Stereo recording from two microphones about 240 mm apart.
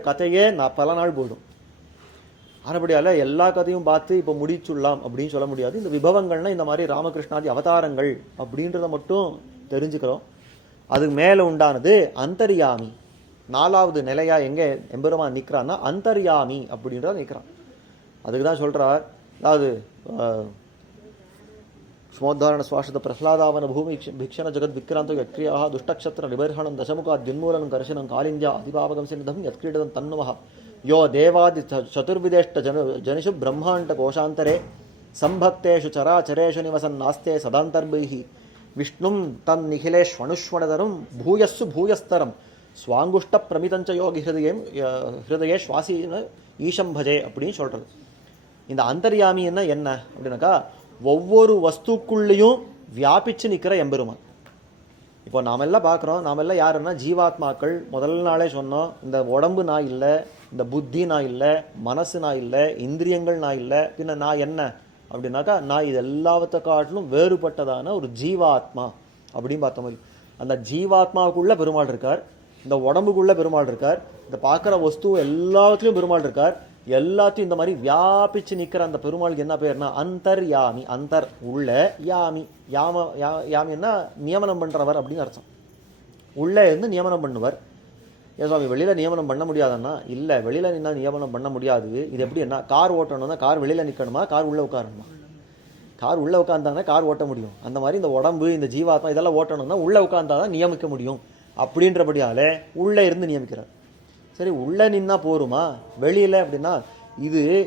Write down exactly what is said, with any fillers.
கதையே நான் பல நாள் போயிடும். ஆனபடியால் எல்லா கதையும் பார்த்து இப்போ முடிச்சுடலாம் அப்படின்னு சொல்ல முடியாது. இந்த விபவங்கள்னால் இந்த மாதிரி ராமகிருஷ்ணாதி அவதாரங்கள் அப்படின்றத மட்டும் தெரிஞ்சுக்கிறோம். அதுக்கு மேலே உண்டானது அந்தர்யாமி. நாலாவது நிலையாக எங்கே எம்பெருமான் நிற்கிறான்னா அந்தர்யாமி அப்படின்றத நிற்கிறான். அதுக்கு தான் சொல்கிறார், அதாவது ஸ்மோத்தாரண சுவாசத பிரஹ்லாதாவன பூமி பிக்ஷண ஜகத் விக்ராந்தோ யக்ரியாக துஷ்டக்ஷத்திர நிபர்ஹணம் தசமுகாத் ஜுன்மூலனம் கர்ஷனம் காலிந்தியா அதிபாவகம் சிந்தம் யத்கிரீடதம் தன்னுவஹ யோ தேவாதி சதுர்விதேஷ்ட ஜன ஜனிஷு பிரம்மாண்ட கோஷாந்தரே சம்பக்தேஷு சராச்சரேஷு நிவசன் நாஸ்தே சதாந்தர்பைஹி விஷ்ணும் தன் நிகிலேஷ்வனுஷ்வனதரும் பூயஸ்ஸு பூயஸ்தரம் ஸ்வாங்குஷ்ட பிரமிதஞ்ச யோகி ஹிருதயம் ஹிருதயே சுவாசீன ஈஷம் பஜே அப்படின்னு சொல்கிறது. இந்த அந்தர்யாமின்னா என்ன அப்படின்னாக்கா, ஒவ்வொரு வஸ்துக்குள்ளேயும் வியாபிச்சு நிற்கிற எம்பெருமான். இப்போ நாம் எல்லாம் பார்க்குறோம், நாம் எல்லாம் யாருன்னா ஜீவாத்மாக்கள். முதல் நாளே சொன்னோம், இந்த உடம்பு நான் இல்லை, இந்த புத்தி நான் இல்லை, மனசு நான் இல்லை, இந்திரியங்கள் நான் இல்லை, பின்ன நான் என்ன அப்படின்னாக்கா நான் இது எல்லாவற்றை காட்டிலும் வேறுபட்டதான ஒரு ஜீவாத்மா அப்படின்னு பார்த்த மாதிரி. அந்த ஜீவாத்மாவுக்குள்ளே பெருமாள் இருக்கார், இந்த உடம்புக்குள்ளே பெருமாள் இருக்கார், இந்த பார்க்குற வஸ்து எல்லாத்துலேயும் பெருமாள் இருக்கார். எல்லாத்தையும் இந்த மாதிரி வியாபிச்சு நிற்கிற அந்த பெருமாளுக்கு என்ன பேர்னா அந்தர்யாமி. அந்தர் உள்ள, யாமி யாம யாமின்னா நியமனம் பண்ணுறவர் அப்படின்னு அர்த்தம். உள்ளே இருந்து நியமனம் பண்ணுவர். ஏன் சுவாமி வெளியில் நியமனம் பண்ண முடியாதுன்னா, இல்லை வெளியில் நின்னா நியமனம் பண்ண முடியாது. இது எப்படி என்ன, கார் ஓட்டணும்னா கார் வெளியில் நிற்கணுமா, கார் உள்ளே உட்காரணுமா? கார் உள்ளே உட்காந்தாங்கன்னா கார் ஓட்ட முடியும். அந்த மாதிரி இந்த உடம்பு, இந்த ஜீவாத்மா இதெல்லாம் ஓட்டணும்னா உள்ளே உட்காந்தாதான் நியமிக்க முடியும். அப்படின்றபடியாலே உள்ளே இருந்து நியமிக்கிறார். சரி, உள்ளே நின்னா போருமா, வெளியில் அப்படின்னா இது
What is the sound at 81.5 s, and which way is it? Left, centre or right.
Speech, centre.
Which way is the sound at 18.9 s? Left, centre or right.
Right.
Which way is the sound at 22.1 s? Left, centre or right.
Centre.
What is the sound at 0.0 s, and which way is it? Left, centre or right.
Speech, centre.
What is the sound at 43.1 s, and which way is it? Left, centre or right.
A man's voice, centre.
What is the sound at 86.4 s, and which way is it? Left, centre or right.
A man's voice, centre.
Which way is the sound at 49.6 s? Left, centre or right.
Right.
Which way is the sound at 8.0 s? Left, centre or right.
Centre.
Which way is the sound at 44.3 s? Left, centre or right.
Right.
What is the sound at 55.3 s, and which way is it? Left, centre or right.
A man's voice, right.